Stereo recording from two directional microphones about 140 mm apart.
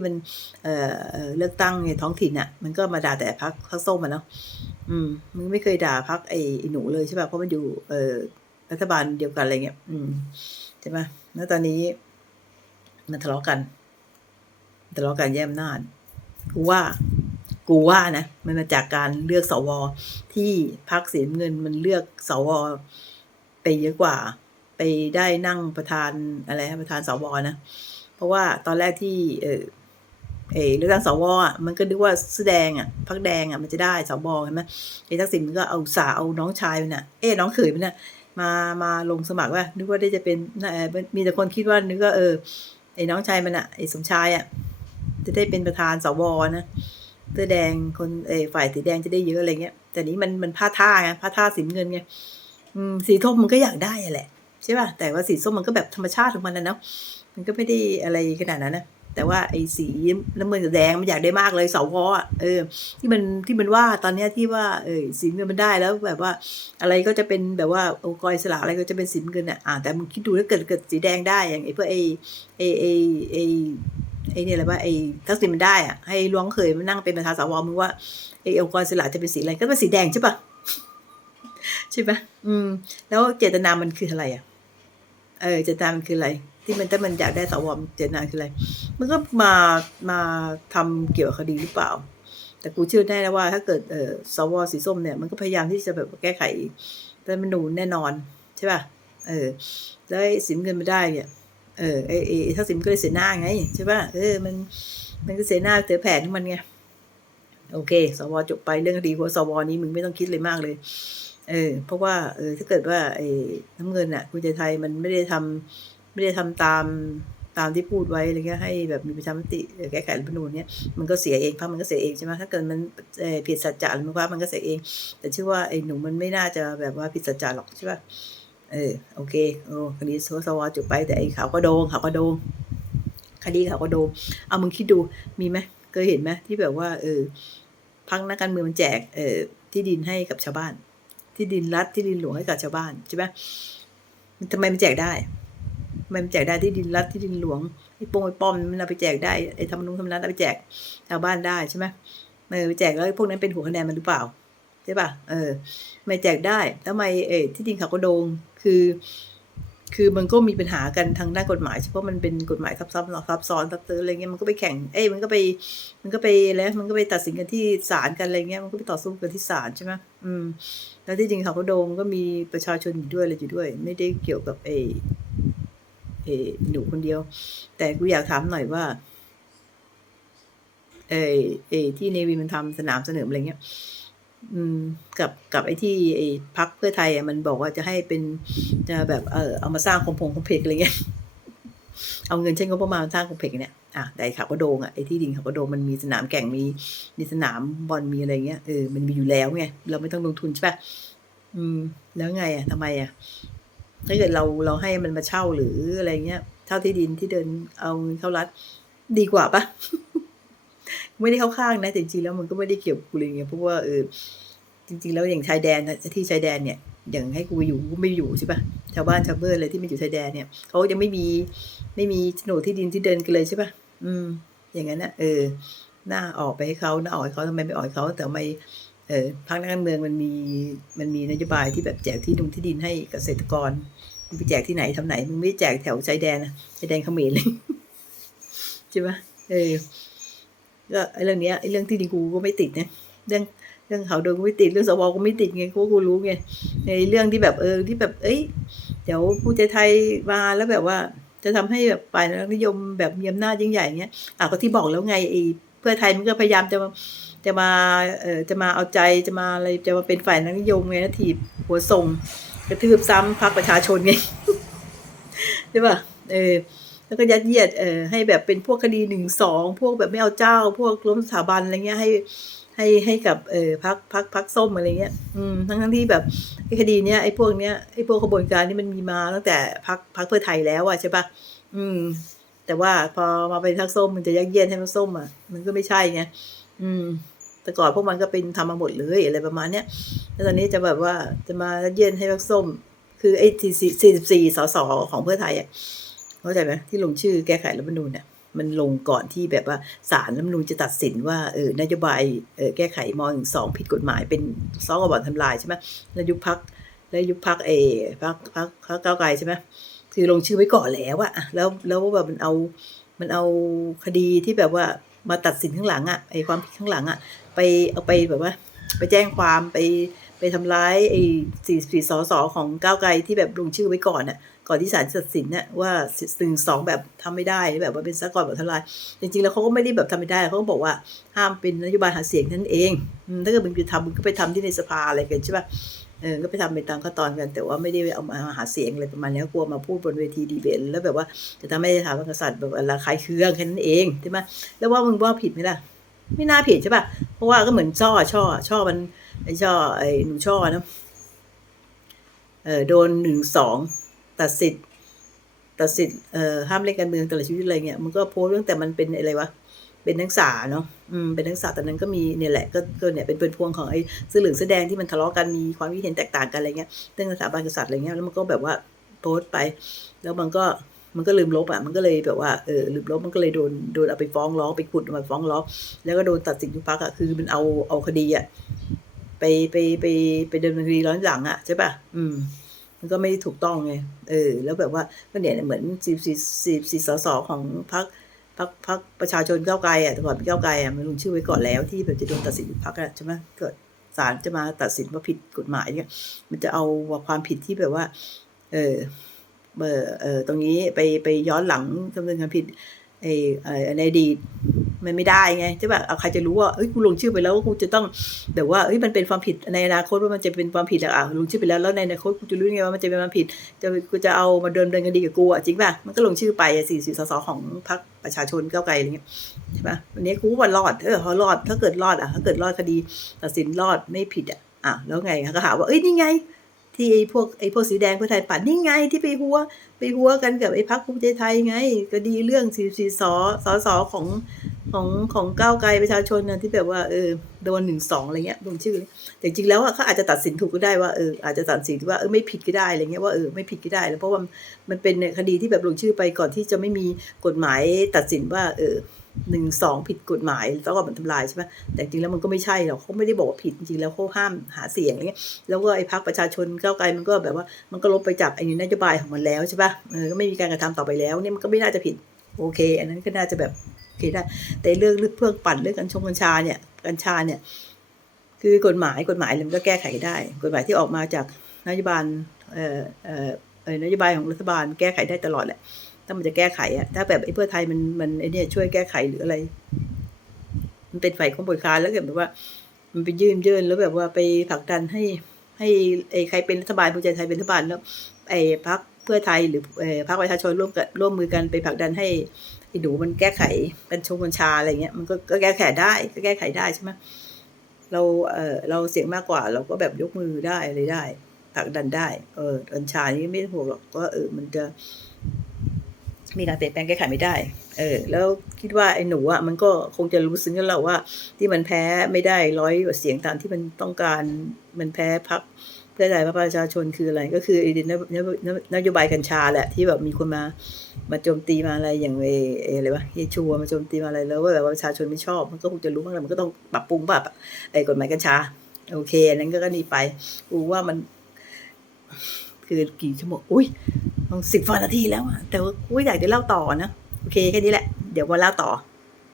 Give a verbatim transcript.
มันเอ่อเลือกตั้งในท้องถิ่นน่ะมันก็มาด่าแต่พรรคพรรคส้มอ่ะเนาะอืมมึงไม่เคยด่าพรรคไอ้หนูเลยใช่ป่ะเพราะมันอยู่เอ่อรัฐบาลเดียวกันอะไรเงี้ยอืมใช่ไหมแล้วตอนนี้มันทะเลาะกันทะเลาะกันแย่งอำนาจกูว่ากูว่านะมันมาจากการเลือกสวที่พรรคสีน้ำเงินมันเลือกสวไปเยอะกว่าไปได้นั่งประธานอะไรประธานสวนะเพราะว่าตอนแรกที่เออเออเลือกตั้งสวอ่ะมันก็นึกว่าเสื้อแดงอ่ะพรรคแดงอ่ะมันจะได้สวใช่ไหมไอ้ทักษิณมันก็เอาสาเอาน้องชายมันน่ะเอ้น้องเขยมันน่ะมามาลงสมัครว่านึกว่าได้จะเป็นมีแต่คนคิดว่านึกว่าเออไอ้น้องชายมันอ่ะไอ้สมชายอ่ะจะได้เป็นประธานสวนะเสื้อแดงคนเออฝ่ายสีแดงจะได้เยอะอะไรเงี้ยแต่นี้มันมันพลาดท่าไงพลาดท่าสีเงินไงอืมสีส้มมันก็อยากได้แหละใช่ป่ะแต่ว่าสีส้มมันก็แบบธรรมชาติของมันนะเนาะมันก็ไม่ได้อะไรขนาดนั้นนะแต่ว่าไอ้สีน้ำเงินกับแดงมันอยากได้มากเลยสวอ่ะเออที่มันที่มันว่าตอนนี้ที่ว่าเออสีเงินมันได้แล้วแบบว่าอะไรก็จะเป็นแบบว่าองค์กรอิสระอะไรก็จะเป็นสีเงินอ่ะอ่าแต่มึงคิดดูถ้าเกิดเกิดสีแดงได้อย่างไอ้พวกไอ้ไอ้ไอ้ไอ้ไอ้นี่อะไรว่าไอ้ทักษิณมันได้อ่ะให้ล้วงเคยมันนั่งเป็นประธานสวมึงว่าไอ้องค์กรอิสระจะเป็นสีอะไรก็เป็นสีแดงใช่ป่ะใช่ป่ะอืมแล้วเจตนามันคืออะไรอ่ะเออเจตนามันคืออะไรที่มันถ้ามันอยากได้สวเจตนาคืออะไรมันก็มามาทำเกี่ยวกับคดีหรือเปล่าแต่กูเชื่อแน่นะว่าถ้าเกิดเออสวสีส้มเนี่ยมันก็พยายามที่จะแบบแก้ไขรัฐธรรมนูญแน่นอนใช่ป่ะเออแล้วสินเงินไม่ได้เนี่ยเออไอ้ไอ้ถ้าสินก็เลยเสียหน้าไงใช่ป่ะเออมันมันก็เสียหน้าเสียแผนของมันไงโอเคสวจบไปเรื่องคดีหัวสวนี้มึงไม่ต้องคิดเลยมากเลยเออเพราะว่าเออถ้าเกิดว่าไอ้น้ำเงินอ่ะภูมิใจไทยมันไม่ได้ทำไม่ได้ทำตามตามที่พูดไว้อะไรเงี้ยให้แบบมีประชามติแก้ไขรัฐธรรมนูญเนี่ยมันก็เสียเองเพราะมันก็เสียเองใช่ไหมถ้าเกิดมันผิดสัจจะมันว่ามันก็เสียเองแต่เชื่อว่าไอ้หนูมันไม่น่าจะแบบว่าผิดสัจจะหรอกใช่ป่ะเออโอเคโอ้คดีสวจบไปแต่ไอ้ข่าวก็โดงข่าวก็โดงคดีข่าวก็โดงเอามึงคิดดูมีไหมเคยเห็นไหมที่แบบว่าเออพรรคนักการเมืองมันแจกเออที่ดินให้กับชาวบ้านที่ดินรัฐที่ดินหลวงให้กับชาวบ้านใช่ไหมทำไมมันแจกได้มันแจกได้ที่ดินรัฐที่ดินหลวงไอ้โป้งไอ้ป้อมมันเอาไปแจกได้ไอ้ทำนุ่งทำนั้นเอาไปแจกชาวบ้านได้ใช่ไหมเออไปแจกแล้วพวกนั้นเป็นหัวคะแนนมันหรือเปล่าใช่ป่ะเออไม่แจกได้ทำไมเออที่ดินเขาก็โดงคือคือมันก็มีปัญหากันทางด้านกฎหมายเฉพาะมันเป็นกฎหมายซับซ้อนซับซ้อนซับซ้อนอะไรเงี้ยมันก็ไปแข่งเอ้ยมันก็ไปมันก็ไปแล้วมันก็ไปตัดสินกันที่ศาลกันอะไรเงี้ยมันก็ไปต่อสู้กันที่ศาลใช่ไหมอืมแล้วที่จริงเขาก็โดงก็มีประชาชนอยู่ด้วยอะไรอยู่ด้วยไม่ได้เกี่ยวกับไอ้เออหนูคนเดียวแต่กูอยากถามหน่อยว่าเออเออที่เนวินมันทำสนามเสนออะไรเงี้ยอืมกับกับไอ้ที่ไอ้พรรคเพื่อไทยอ่ะมันบอกว่าจะให้เป็นจะแบบเออเอามาสร้างคอมพงคอมเพล็กซ์อะไรเงี้ยเอาเงินใช้งบประมาณสร้างคอมเพล็กซ์เนี่ยอ่ะแต่ข่าวก็โดงอ่ะไอ้ที่ดินข่าวก็โดงมันมีสนามแข่งมีมีสนามบอลมีอะไรเงี้ยเออมันมีอยู่แล้วไงเราไม่ต้องลงทุนใช่ป่ะอืมแล้วไงอ่ะทำไมอ่ะถ้าเกิดเราเราให้มันมาเช่าหรืออะไรเงี้ยเช่าที่ดินที่เดินเอาเงินเข้ารัฐดีกว่าปะ ไม่ได้เข้าข้างนะแต่จริงๆแล้วมันก็ไม่ได้เกี่ยวกับกูเลยไงเพราะว่าเออจริงๆแล้วอย่างชายแดนที่ชายแดนเนี่ยอย่างให้กูอยู่กูไม่อยู่ใช่ปะชาวบ้านชาวเบอร์อะไรที่มันอยู่ชายแดนเนี่ยเขายังไม่มีไม่มีโฉนดที่ดินที่เดินกันเลยใช่ปะอืมอย่างนั้นนะเออหน้าออกไปให้เขาหน้าออกให้เขาทำไมไม่ออกให้เขาแต่ทำไมเออพรรคนักการเมืองมันมีมันมีนโยบายที่แบบแจกที่ดินที่ดินให้เกษตรกรมึงไปแจกที่ไหนทำไหนมึงไม่แจกแถวชายแดนนะชายแดนเขมรเลยใช่ไหมเออก็ไอ้เรื่องเนี้ยไอ้เรื่องที่ดินกูก็ไม่ติดนะเรื่องเรื่องเขาโดนกูไม่ติดเรื่องสวกูไม่ติดไงกูกูรู้ไงในเรื่องที่แบบเออที่แบบเอ้ยเดี๋ยวภูมิใจไทยมาแล้วแบบว่าจะทำให้แบบฝ่ายนักนิยมแบบมีอำนาจยิ่งใหญ่เงี้ยอ่ะก็ที่บอกแล้วไงไอ้เพื่อไทยมันก็พยายามจะจะมาเอ่อจะมาเอาใจจะมาอะไรจะมาเป็นฝ่ายนักนิยมไงนะถีบหัวส่งกระทืบซ้ำพรรคประชาชนไงใช่ป่ะเออแล้วก็ยัดเยียดเอ่อให้แบบเป็นพวกคดีหนึ่งสองพวกแบบไม่เอาเจ้าพวกล้มสถาบันอะไรเงี้ยให้ให้ให้กับเอ่อพรรคพรรคพรรคส้มอะไรเงี้ยอืมทั้งทั้งที่แบบไอ้คดีเนี้ยไอ้พวกเนี้ยไอ้พวกขบวนการนี่มันมีมาตั้งแต่พรรคพรรคเพื่อไทยแล้วอ่ะใช่ป่ะอืมแต่ว่าพอมาเป็นพรรคส้มมันจะยัดเยียดให้พรรคส้มอ่ะมันก็ไม่ใช่ไง อืมแต่ก่อนพวกมันก็เป็นทำมาหมดเลยอะไรประมาณเนี้ยแล้วตอนนี้จะแบบว่าจะมาเย็นให้พรรคส้มคือไอ้ที่สี่สิบสี่สสของเพื่อไทยอ่ะเข้าใจไหมที่ลงชื่อแก้ไขรัฐธรรมนูญเนี่ยมันลงก่อนที่แบบว่าศาลรัฐธรรมนูญจะตัดสินว่าเออนโยบายเออแก้ไขม.หนึ่งสองผิดกฎหมายเป็นซ้อกับบ่อนทำลายใช่ไหมแล้วยุบพรรคแล้วยุบพรรคเอพรรคพรรคพรรคก้าวไกลใช่ไหมคือลงชื่อไว้ก่อนแล้วอะแล้วแล้วแบบมันเอามันเอาคดีที่แบบว่ามาตัดสินข้างหลังอะไอความผิดข้างหลังอะไปเอาไปแบบว่าไปแจ้งความไปไปทำร้ายไอ้สี่สิบสี่สสของก้าวไกลที่แบบลงชื่อไว้ก่อนน่ะก่อนที่ศาลตัดสินน่ะว่าหนึ่งสองแบบทำไม่ได้แบบว่าเป็นซักก่อนแบบทลายจริงๆแล้วเขาก็ไม่ได้แบบทำไม่ได้เขาก็บอกว่าห้ามเป็นนโยบายหาเสียงนั่นเองถ้าเกิดมึงจะทำมึงก็ไปทำที่ในสภาอะไรกันใช่ป่ะเออก็ไปทำไปตามขั้นตอนกันแต่ว่าไม่ได้เอามาหาเสียงอะไรประมาณนี้กลัวมาพูดบนเวทีดีเบตแล้วแบบว่าจะทำให้สถาบันกษัตริย์แบบระคายเคืองแค่นั้นเองใช่ไหมแล้วว่ามึงว่าผิดไหมล่ะไม่น่าผิดใช่ป่ะเพราะว่าก็เหมือนช่อช่อช่อมันไอ้ช่อไอ้หนูช่อนะเออโดนหนึ่งสองตัดสิทธิ์ตัดสิทธิ์เอ่อห้ามเล่นการเมืองตลอดชีวิตอะไรเงี้ยมันก็โพสต์เรื่องแต่มันเป็นอะไรวะเป็นนักศึกษาเนาะอืมเป็นนักศึกษาตอนนั้นก็มีเนี่ยแหละก็ก็เนี่ยเป็นเป็นพวงของไอ้เสื้อเหลืองเสื้อแดงที่มันทะเลาะกันมีความคิดเห็นแตกต่างกันอะไรเงี้ยเรื่องสถาบันกษัตริย์อะไรเงี้ยแล้วมันก็แบบว่าโพสต์ไปแล้วมันก็มันก็ลืมลบอ่ะมันก็เลยแบบว่าเออลืมลบมันก็เลยโดนโดนเอาไปฟ้องร้องไปขุดมาฟ้องร้องแล้วก็โดนตัดสินยุบพรรคอ่ะคือมันเอาเอาคดีอ่ะไปไปไปไปดำเนินคดีย้อนหลังอ่ะใช่ป่ะอืมมันก็ไม่ถูกต้องไงเออแล้วแบบว่าก็เนี่ยเหมือนสี่สี่สี่สี่สสของพรรคพรรคพรรคประชาชนก้าวไกลอ่ะแต่ก่อนเป็นก้าวไกลอ่ะมันลงชื่อไว้ก่อนแล้วที่แบบจะโดนตัดสินยุบพรรคอ่ะใช่ไหมเกิดศาลจะมาตัดสินว่าผิดกฎหมายเนี่ยมันจะเอาความผิดที่แบบว่าเออเบอร์เออตรงนี้ไปไปย้อนหลังดำเนินการผิดไอ้ในอดีตมันไม่ได้ไงใช่ป่ะเอาใครจะรู้ว่าเอ้ยกูลงชื่อไปแล้วกูจะต้องแต่ว่าเอ้ยมันเป็นความผิดในอนาคตว่ามันจะเป็นความผิดอ่ะลงชื่อไปแล้วแล้วในอนาคตกูจะรู้ไงว่ามันจะเป็นความผิดจะกูจะเอามาเดินเดินคดีกับกูอ่ะจริงป่ะมันก็ลงชื่อไปสี่สิบสสของพรรคประชาชนก้าวไกลอะไรเงี้ยใช่ป่ะวันนี้กูว่ารอดเออพอรอดถ้าเกิดรอดอ่ะถ้าเกิดรอดคดีตัดสินรอดไม่ผิดอ่ะอ่ะแล้วไงก็หาว่าเอ้ยนี่ไงที่ไอ้พวกไอ้พวกสีแดงเพื่อไทยปัดนี่ไงที่ไปหัวไปหัวกันกับไอ้พรรคภูมิใจไทยไงก็ดีเรื่องสี่สิบสสสของของของก้าวไกลประชาชนนะที่แบบว่าเออโดนหนึ่งสองอะไรเงี้ยลงชื่อแต่จริงแล้วอ่ะเขาอาจจะตัดสินถูกก็ได้ว่าเอออาจจะตัดสินว่าเออไม่ผิดก็ได้อะไรเงี้ยว่าเออไม่ผิดก็ได้แล้วเพราะว่ามันเป็นคดีที่แบบลงชื่อไปก่อนที่จะไม่มีกฎหมายตัดสินว่าเออหนึ่งสองผิดกฎหมายแล้วก็มันทำลายใช่ไหมแต่จริงแล้วมันก็ไม่ใช่หรอกเขาไม่ได้บอกว่าผิดจริงแล้วเขาห้ามหาเสียงอะไรเงี้ยแล้วก็ไอ้พรรคประชาชนก้าวไกลมันก็แบบว่ามันก็ลบไปจากไอ้นโยบายของมันแล้วใช่ป่ะเออก็ไม่มีการกระทำต่อไปแล้วเนี่ยมันก็ไม่น่าจะผิดโอเคอันนั้นก็น่าจะแบบโอเคได้แต่เรื่องเพื่องปั่นเรื่องกัญชงกัญชาเนี่ยกัญชาเนี่ยคือกฎหมายกฎหมายมันก็แก้ไขได้กฎหมายที่ออกมาจากนโยบายเอ่อเอ่อนโยบายของรัฐบาลแก้ไขได้ตลอดแหละถ้ามันจะแก้ไขอะถ้าแบบไอ้เพื่อไทยมันมันไอ้นี่ช่วยแก้ไขหรืออะไรมันเป็นฝ่ายของบริการแล้วแบบว่ามันไปยื่นยื่นแล้วแบบว่าไปผลักดันให้ให้ไอ้ใครเป็นรัฐบาลภูมิใจไทยเป็นรัฐบาลแล้วไอ้พรรคเพื่อไทยหรือไอ้พรรคประชาชนร่วมกันร่วมมือกันไปผลักดันให้ไอ้หนูมันแก้ไขกัญชงกัญชาอะไรเงี้ยมันก็ก็แก้ไขได้ก็แก้ไขได้ใช่ไหมเราเออเราเสียงมากกว่าเราก็แบบยกมือได้อะไรได้ผลักดันได้เออกัญชานี่ไม่ต้องห่วงหรอกว่าเออมันจะมีการเปลี่ยนแปลงแก้ไขไม่ได้เออแล้วคิดว่าไอ้หนูอ่ะมันก็คงจะรู้ซึ้งกันแล้วว่าที่มันแพ้ไม่ได้ร้อยกว่าเสียงตามที่มันต้องการมันแพ้พรรคเพื่อไทยประชาชนคืออะไรก็คือไอ้นโยบายกัญชาแหละที่แบบมีคนมามาโจมตีมาอะไรอย่างเออะไรวะเยชัวมาโจมตีมาอะไรแล้วว่าแบบประชาชนไม่ชอบมันก็คงจะรู้บ้างแหละมันก็ต้องปรับปรุงแบบไอ้กฎหมายกัญชาโอเคนั้นก็นี่ไปกูว่ามันคือกี่ชั่วโมงอุ้ยสิบนาทีแล้วอ่ะแต่ว่ากูอยากจะเล่าต่อนะโอเคแค่นี้แหละเดี๋ยวมาเล่าต่อ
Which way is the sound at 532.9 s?
10° right (ahead or behind).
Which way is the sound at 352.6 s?
15° right (ahead or behind).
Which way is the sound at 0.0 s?
25° right (ahead or behind).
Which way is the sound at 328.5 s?
20° right (ahead or behind).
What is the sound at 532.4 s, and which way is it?
Speech, 25° right (ahead or behind).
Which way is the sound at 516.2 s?
15° right (ahead or behind).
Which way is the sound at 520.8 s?
25° right (ahead or behind).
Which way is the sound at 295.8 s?
30° right (ahead or behind).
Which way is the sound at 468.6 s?
15° right (ahead or behind).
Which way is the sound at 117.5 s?
15° right (ahead or behind).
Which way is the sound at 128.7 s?
20° right (ahead or behind).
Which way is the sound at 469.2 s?
15° right (ahead or behind).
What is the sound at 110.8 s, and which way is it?
Speech, 25° right (ahead or behind).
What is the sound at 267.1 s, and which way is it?
Speech, 20° right (ahead or behind).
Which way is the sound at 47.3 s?
20° right (ahead or behind).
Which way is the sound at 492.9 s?
15° right (ahead or behind).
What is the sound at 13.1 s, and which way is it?
Speech, 20° right (ahead or behind).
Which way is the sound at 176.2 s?
15° right (ahead or behind).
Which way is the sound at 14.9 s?
20° right (ahead or behind).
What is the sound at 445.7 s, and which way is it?
Speech, 20° right (ahead or behind).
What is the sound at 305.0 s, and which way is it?
Speech, 15° right (ahead or behind).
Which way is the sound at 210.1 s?
15° right (ahead or behind).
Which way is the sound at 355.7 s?
15° right (ahead or behind).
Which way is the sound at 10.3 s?
30° right (ahead or behind).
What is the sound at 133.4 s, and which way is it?
Speech, 20° right (ahead or behind).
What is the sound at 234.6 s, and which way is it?
Speech, 20° right (ahead or behind).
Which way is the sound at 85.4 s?
20° right (ahead or behind).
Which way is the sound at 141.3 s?
15° right (ahead or behind).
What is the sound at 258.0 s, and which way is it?
Speech, 15° right (ahead or behind).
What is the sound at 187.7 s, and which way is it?
Speech, 15° right (ahead or behind).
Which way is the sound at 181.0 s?
15° right (ahead or behind).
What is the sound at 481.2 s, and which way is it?
Speech, 15° right (ahead or behind).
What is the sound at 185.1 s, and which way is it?
Speech, 15° right (ahead or behind).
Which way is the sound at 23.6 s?
15° right (ahead or behind).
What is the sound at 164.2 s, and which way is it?
Speech, 15° right (ahead or behind).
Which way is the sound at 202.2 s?
15° right (ahead or behind).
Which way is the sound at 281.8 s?
20° right (ahead or behind).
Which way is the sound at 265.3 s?
20° right (ahead or behind).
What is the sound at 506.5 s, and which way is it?
Speech, 10° right (ahead or behind).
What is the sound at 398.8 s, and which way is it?
Speech, 20° right (ahead or behind).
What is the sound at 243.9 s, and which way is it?
Speech, 15° right (ahead or behind).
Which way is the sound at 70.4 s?
20° right (ahead or behind).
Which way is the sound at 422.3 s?
15° right (ahead or behind).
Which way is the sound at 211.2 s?
15° right (ahead or behind).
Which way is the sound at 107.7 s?
15° right (ahead or behind).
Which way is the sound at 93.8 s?
20° right (ahead or behind).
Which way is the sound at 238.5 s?
20° right (ahead or behind).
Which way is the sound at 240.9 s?
15° right (ahead or behind).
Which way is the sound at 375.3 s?
15° right (ahead or behind).